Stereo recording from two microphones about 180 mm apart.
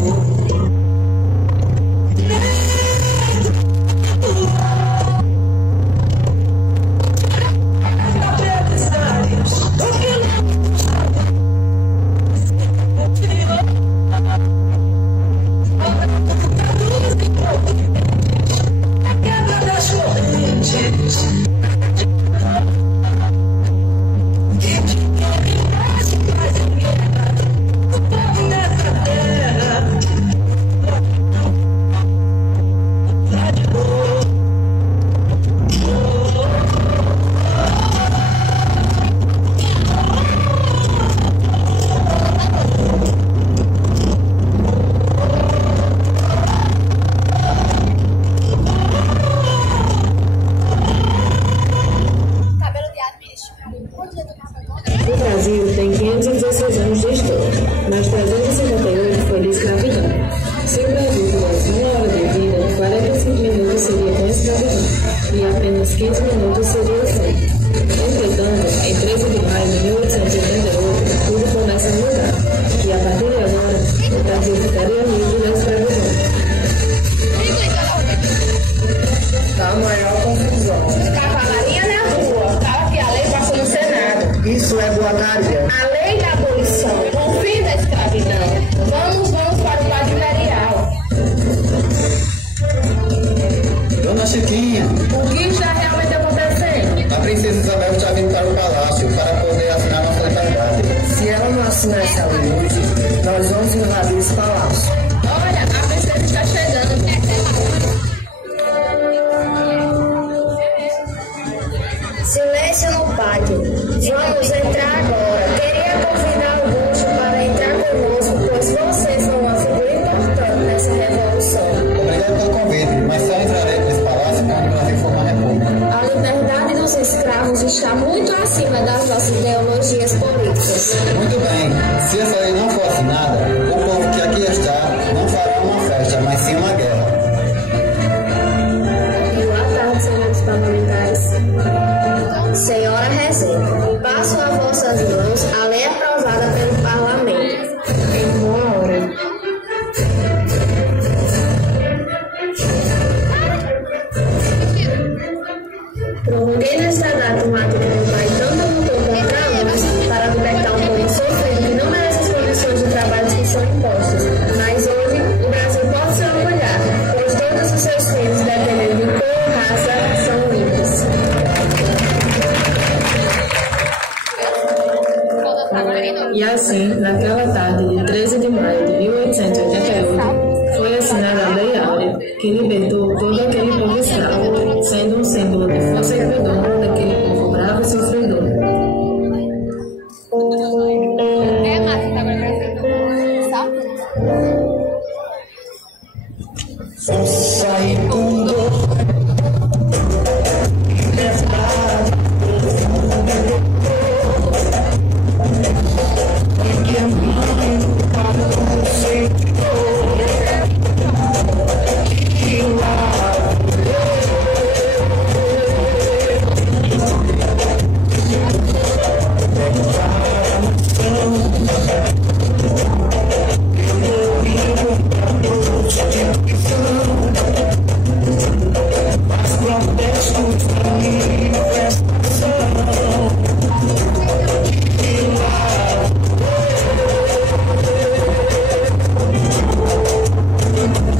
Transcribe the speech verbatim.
O Brasil tem quinhentos e dezesseis anos de história, mas trezentos e cinquenta e oito foi de escravidão. Se o Brasil tivesse uma hora de vida, quarenta e cinco minutos seria com escravidão e apenas quinze minutos seria sem. Entretanto, em treze de maio de mil oitocentos e oitenta e oito, tudo começa a mudar e a partir de agora, o Brasil ficaria livre da escravidão. A maior confusão. Cavalaria na rua, fala que a lei passou no Senado. Isso é boa-tardia. A lei da abolição, o fim da escravidão. Vamos, vamos para o Pátio Imperial. Dona Chiquinha. O que está realmente acontecendo? A princesa Isabel está vindo para o palácio para poder assinar nossa liberdade. Se ela não assinar essa lei hoje, nós vamos invadir esse palácio. Olha, a princesa está chegando. Silêncio no pátio. Vamos entrar agora. Queria convidar o Bucho para entrar conosco, pois vocês são uma figura importante nessa revolução. Obrigado pelo convite, mas só entrarei nesse palácio quando o Brasil for uma república. A liberdade dos escravos está muito acima das nossas ideologias políticas. Muito bem. Se essa lei não for assinada, o povo que aqui está não fará uma festa, mas sim uma guerra. Boa tarde, senhores parlamentares. Senhora Rezende, passo a vossas mãos a lei aprovada pelo Parlamento. Em boa hora. Promulguei nesta data um ato que meu pai tanto lutou contra nós para libertar um povo sofrido que não merece as condições de trabalho que são impostas. Mas hoje o Brasil pode se orgulhar, pois todos os seus filhos, dependendo de cor, raça, são livres. E assim, naquela tarde de treze de maio de mil oitocentos e oitenta e oito, foi assinada a Lei Áurea, que libertou todo aquele povo escravo, sendo um símbolo de força e perdão daquele povo bravo e sofredor. É, Márcia, tá agora Só sair tudo. Liberdade.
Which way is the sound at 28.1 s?
55° right (ahead or behind).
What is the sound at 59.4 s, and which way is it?
Music, 50° right (ahead or behind).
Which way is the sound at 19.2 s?
50° right (ahead or behind).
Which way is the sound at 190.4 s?
35° right (ahead or behind).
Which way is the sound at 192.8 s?
45° right (ahead or behind).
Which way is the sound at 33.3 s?
40° right (ahead or behind).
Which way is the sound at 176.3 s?
60° right (ahead or behind).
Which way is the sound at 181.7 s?
55° right (ahead or behind).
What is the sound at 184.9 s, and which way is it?
A woman's voice, 55° right (ahead or behind).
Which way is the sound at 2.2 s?
55° right (ahead or behind).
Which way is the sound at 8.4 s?
50° right (ahead or behind).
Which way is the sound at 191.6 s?
35° left (ahead or behind).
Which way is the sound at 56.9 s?
40° right (ahead or behind).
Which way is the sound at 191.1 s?
45° right (ahead or behind).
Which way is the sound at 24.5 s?
50° right (ahead or behind).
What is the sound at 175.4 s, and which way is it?
Speech, 50° left (ahead or behind).